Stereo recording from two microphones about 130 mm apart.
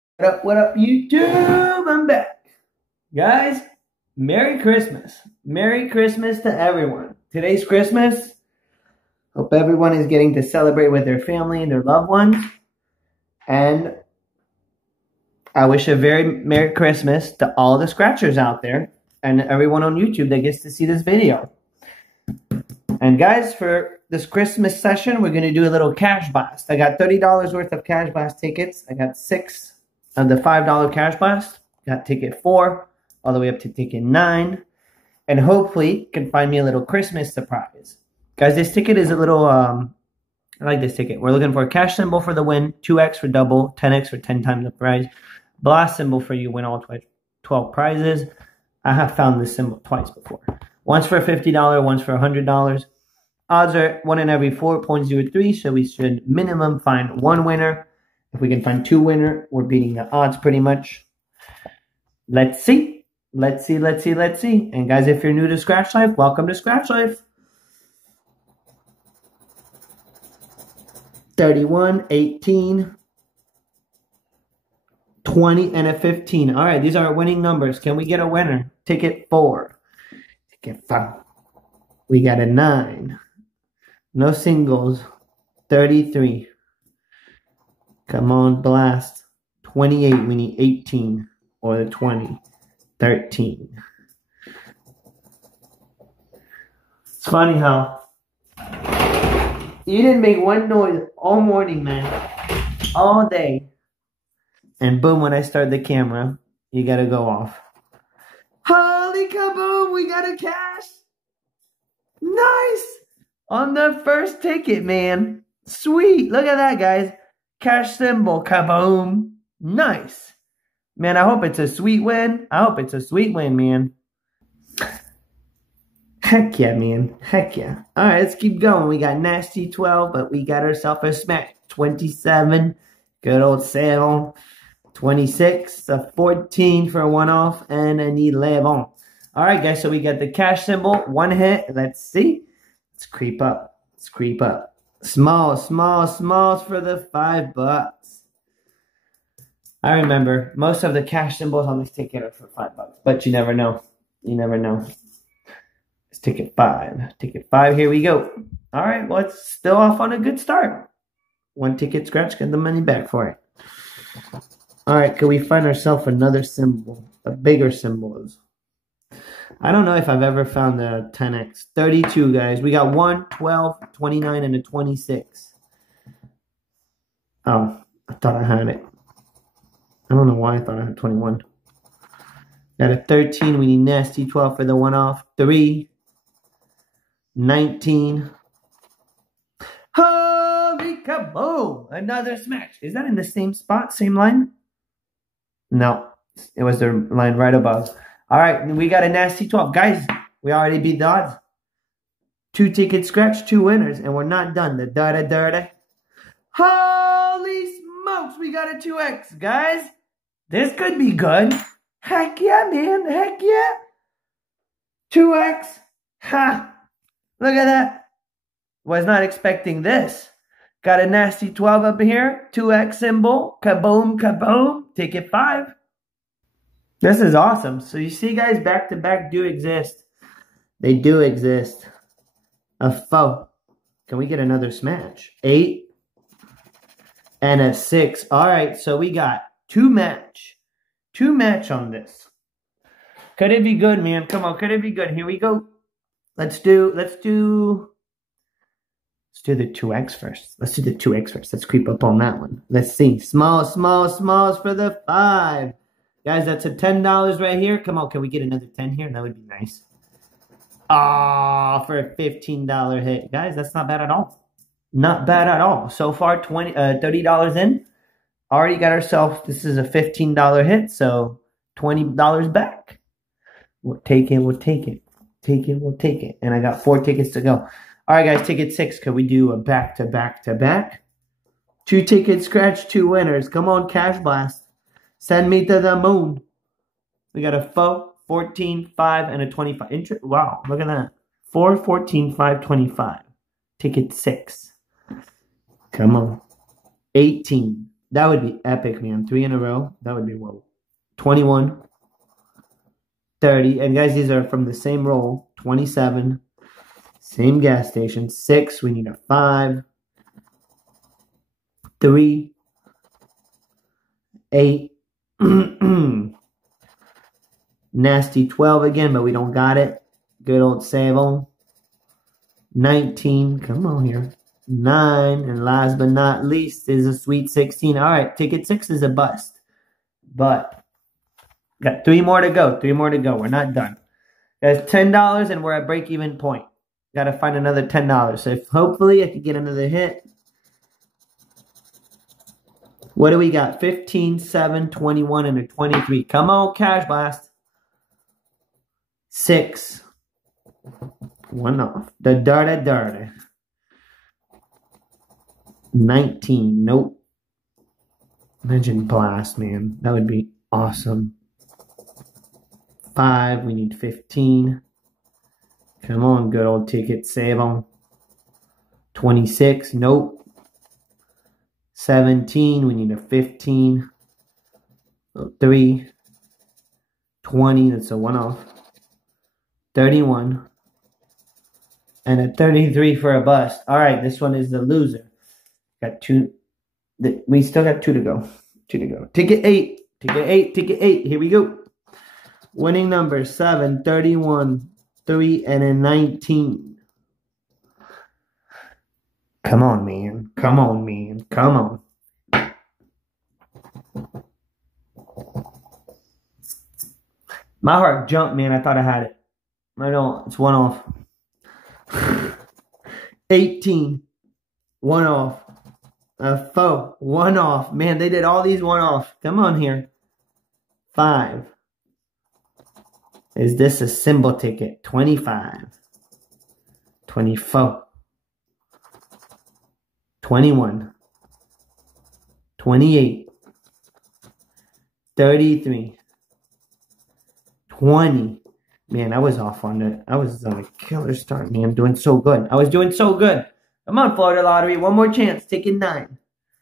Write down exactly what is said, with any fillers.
What up, what up, YouTube? I'm back. Guys, Merry Christmas. Merry Christmas to everyone. Today's Christmas. Hope everyone is getting to celebrate with their family and their loved ones. And I wish a very Merry Christmas to all the scratchers out there and everyone on YouTube that gets to see this video. And guys, for this Christmas session, we're going to do a little cash blast. I got thirty dollars worth of cash blast tickets. I got six of the five dollar cash blast. Got ticket four all the way up to ticket nine. And hopefully you can find me a little Christmas surprise. Guys, this ticket is a little, um, I like this ticket. We're looking for a cash symbol for the win, two X for double, ten X for ten times the prize. Blast symbol for you win all twelve prizes. I have found this symbol twice before. Once for fifty dollars, once for one hundred dollars. Odds are one in every four point zero three, so we should minimum find one winner. If we can find two winners, we're beating the odds pretty much. Let's see. Let's see, let's see, let's see. And guys, if you're new to Scratch Life, welcome to Scratch Life. thirty-one, eighteen, twenty, and a fifteen. All right, these are our winning numbers. Can we get a winner? Ticket four. Ticket five. We got a nine. No singles. thirty-three. Come on, blast. twenty-eight. We need eighteen or the twenty. thirteen. It's funny how you didn't make one noise all morning, man. All day. And boom, when I start the camera, you gotta go off. Holy kaboom, we got a cash. Nice. On the first ticket, man. Sweet. Look at that, guys. Cash symbol, kaboom. Nice. Man, I hope it's a sweet win. I hope it's a sweet win, man. Heck yeah, man. Heck yeah. All right, let's keep going. We got nasty twelve, but we got ourselves a smack. twenty-seven. Good old seven. twenty-six. A fourteen for a one-off. And an eleven. All right, guys. So we got the cash symbol. One hit. Let's see. Let's creep up. Let's creep up. Small, small, smalls for the five bucks. I remember most of the cash symbols on this ticket are for five bucks, but you never know. You never know. It's ticket five. Ticket five, here we go. All right, well, it's still off on a good start. One ticket scratch, get the money back for it. All right, can we find ourselves another symbol? A bigger symbol. I don't know if I've ever found the ten X. thirty-two, guys. We got one, twelve, twenty-nine, and a twenty-six. Oh, I thought I had it. I don't know why I thought I had twenty-one. Got a thirteen. We need nasty twelve for the one-off. three. nineteen. Holy kaboom! Another smash. Is that in the same spot? Same line? No. It was the line right above. All right, we got a nasty twelve. Guys, we already beat the odds. Two ticket scratch, two winners, and we're not done. The da-da-da-da. Holy smokes, we got a two X. Guys, this could be good. Heck yeah, man. Heck yeah. two X. Ha. Look at that. Was not expecting this. Got a nasty twelve up here. two X symbol. Kaboom, kaboom. Ticket five. This is awesome. So you see, guys, back-to-back do exist. They do exist. A four. Can we get another smash? Eight. And a six. All right, so we got two match. Two match on this. Could it be good, man? Come on, could it be good? Here we go. Let's do, let's do, let's do the two X first. Let's do the two X first. Let's creep up on that one. Let's see. Small, small, smalls for the five. Guys, that's a ten dollars right here. Come on, can we get another ten here? That would be nice. Ah, oh, for a fifteen dollar hit. Guys, that's not bad at all. Not bad at all. So far, twenty, uh, thirty dollars in. Already got ourselves, this is a fifteen dollar hit, so twenty dollars back. We'll take it, we'll take it. Take it, we'll take it. And I got four tickets to go. All right, guys, ticket six. Could we do a back-to-back-to-back? Two ticket scratch, two winners. Come on, Cash Blast. Send me to the moon. We got a four, fourteen, five, and a twenty-five. Inter wow, look at that. four, fourteen, five, twenty-five. Ticket six. Come on. eighteen. That would be epic, man. Three in a row. That would be whoa. twenty-one. thirty. And guys, these are from the same roll. twenty-seven. Same gas station. six. We need a five. three. eight. Nasty twelve again, but we don't got it. Good old seven. nineteen. Come on here. nine. And last but not least is a sweet sixteen. All right, ticket six is a bust. But got three more to go. Three more to go. We're not done. That's ten dollars and we're at break-even point. Got to find another ten dollars. So if hopefully I can get another hit. What do we got? fifteen, seven, twenty-one, and a twenty-three. Come on, Cash Blast. six. One off. Da da da da. nineteen. Nope. Legend Blast, man. That would be awesome. five. We need fifteen. Come on, good old ticket. Save on. twenty-six. Nope. seventeen. We need a fifteen. three. twenty. That's a one off. thirty-one. And a thirty-three for a bust. All right, this one is the loser. Got two. We still got two to go. Two to go. Ticket eight. Ticket eight. Ticket eight. Here we go. Winning number seven, thirty-one, three, and a nineteen. Come on, man. Come on, man. Come on. My heart jumped, man. I thought I had it. I know. It's one off. eighteen. One off. A four. One off. Man, they did all these one off. Come on here. Five. Is this a symbol ticket? twenty-five. twenty-four. twenty-one. twenty-eight. thirty-three. twenty. Man, I was off on it. I was on a killer start, man. Doing so good. I was doing so good. Come on, Florida Lottery. One more chance. Ticket nine.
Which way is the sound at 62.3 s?
10° left (ahead or behind).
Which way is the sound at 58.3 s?
30° left (ahead or behind).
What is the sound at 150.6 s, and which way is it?
Speech, 20° right (ahead or behind).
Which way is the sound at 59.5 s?
20° left (ahead or behind).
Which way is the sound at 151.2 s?
15° left (ahead or behind).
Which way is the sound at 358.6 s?
30° right (ahead or behind).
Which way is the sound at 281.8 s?
25° right (ahead or behind).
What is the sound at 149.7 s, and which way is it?
Speech, 45° right (ahead or behind).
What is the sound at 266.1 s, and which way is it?
Speech, centre (ahead or behind).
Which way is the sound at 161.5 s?
30° right (ahead or behind).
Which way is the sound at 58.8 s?
45° left (ahead or behind).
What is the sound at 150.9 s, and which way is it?
Speech, centre (ahead or behind).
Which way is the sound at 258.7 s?
40° right (ahead or behind).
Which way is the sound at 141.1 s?
20° right (ahead or behind).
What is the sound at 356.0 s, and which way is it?
Speech, 30° right (ahead or behind).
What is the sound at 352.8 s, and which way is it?
Speech, 30° right (ahead or behind).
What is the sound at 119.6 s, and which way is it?
Speech, 5° left (ahead or behind).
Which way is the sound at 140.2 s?
10° right (ahead or behind).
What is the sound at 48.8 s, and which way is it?
Speech, 20° right (ahead or behind).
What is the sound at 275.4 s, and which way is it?
Speech, 25° left (ahead or behind).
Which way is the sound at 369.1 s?
30° right (ahead or behind).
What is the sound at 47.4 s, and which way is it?
Speech, centre (ahead or behind).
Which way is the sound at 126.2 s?
30° right (ahead or behind).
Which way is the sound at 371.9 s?
30° right (ahead or behind).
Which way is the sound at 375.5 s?
25° right (ahead or behind).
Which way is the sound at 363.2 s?
30° right (ahead or behind).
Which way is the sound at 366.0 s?
30° right (ahead or behind).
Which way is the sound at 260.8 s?
40° right (ahead or behind).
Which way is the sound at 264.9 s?
30° right (ahead or behind).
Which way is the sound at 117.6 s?
10° right (ahead or behind).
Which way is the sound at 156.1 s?
5° left (ahead or behind).